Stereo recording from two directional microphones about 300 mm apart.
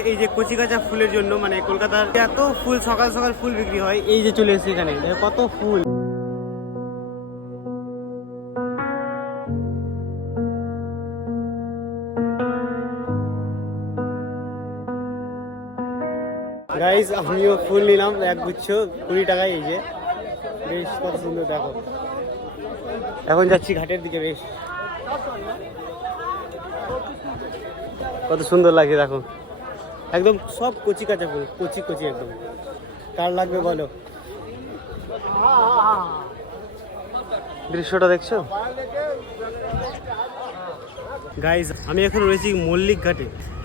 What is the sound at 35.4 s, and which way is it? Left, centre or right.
Speech, right.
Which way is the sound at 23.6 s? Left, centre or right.
Left.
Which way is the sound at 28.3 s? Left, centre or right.
Centre.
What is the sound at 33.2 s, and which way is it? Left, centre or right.
Speech, centre.